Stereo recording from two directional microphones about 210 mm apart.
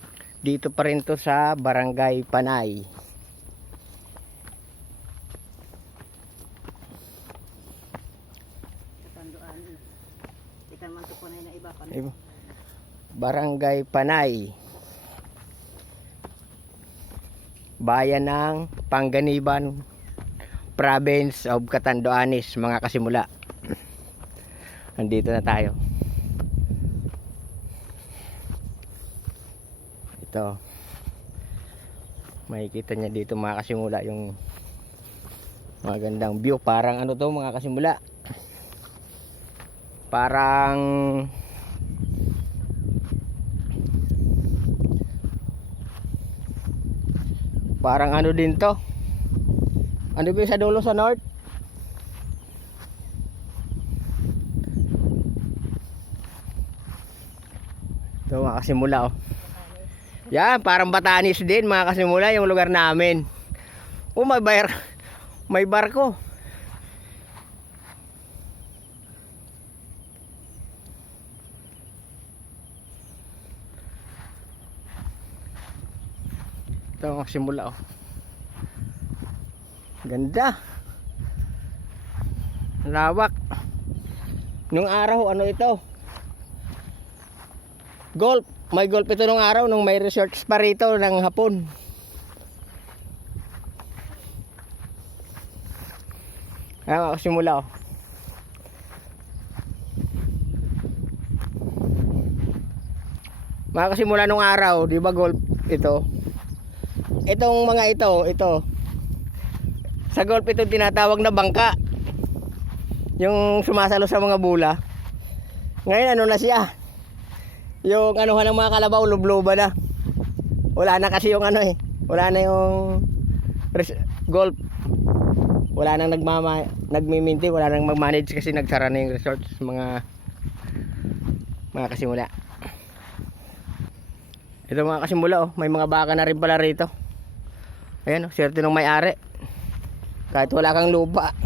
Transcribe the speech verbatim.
Dito pa rin to sa Barangay Panay. Barangay Panay, bayan ng Panganiban, Province of Catanduanes, mga kasimula. Nandito na tayo. Ito, makikita niya dito mga kasimula yung magandang view. Parang ano to mga kasimula, parang parang ano din to, ano ba sa dulo sa north, ito mga kasimula oh. Yan, parang Batanes din mga kasimula yung lugar namin. Oh, may bar, may barko. Ito mga kasimula oh. Ganda, lawak. Nung araw ano ito, golf. May golf ito nung araw nung may resorts pa rito ng hapon. Ayan mga kasimula oh. Mga kasimula nung araw, di ba golf ito? Itong mga ito, ito sa golf ito tinatawag na bangka, yung sumasalo sa mga bula. Ngayon ano na siya, yung anuhan ng mga kalabaw, lubluba na. Wala na kasi yung ano eh, wala na yung golf, wala nang nagmama nagmiminti, wala nang mag-manage kasi nagsara na yung resorts, mga mga kasimula. Ito mga kasimula oh, may mga baka na rin pala rito. Ayan oh, swerte ng may-ari. Kahit wala kang lupa.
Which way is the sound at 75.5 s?
Centre (ahead or behind).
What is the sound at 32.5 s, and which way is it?
Speech, centre (ahead or behind).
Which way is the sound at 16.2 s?
10° right (ahead or behind).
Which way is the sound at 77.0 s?
5° right (ahead or behind).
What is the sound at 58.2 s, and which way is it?
Speech, 15° right (ahead or behind).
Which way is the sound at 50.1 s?
20° right (ahead or behind).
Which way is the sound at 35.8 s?
20° right (ahead or behind).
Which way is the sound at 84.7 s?
30° right (ahead or behind).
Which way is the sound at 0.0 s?
5° right (ahead or behind).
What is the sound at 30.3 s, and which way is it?
Speech, 20° right (ahead or behind).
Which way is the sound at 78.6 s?
10° right (ahead or behind).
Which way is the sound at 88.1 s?
25° right (ahead or behind).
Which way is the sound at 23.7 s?
15° left (ahead or behind).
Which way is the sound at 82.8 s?
10° right (ahead or behind).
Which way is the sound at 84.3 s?
25° right (ahead or behind).